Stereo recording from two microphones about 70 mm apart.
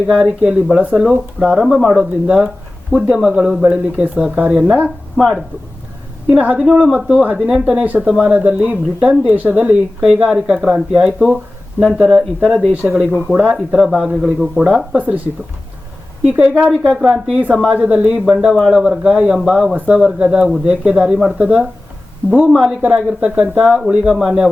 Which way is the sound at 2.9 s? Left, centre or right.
Centre.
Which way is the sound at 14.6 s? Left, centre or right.
Centre.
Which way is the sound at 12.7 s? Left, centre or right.
Centre.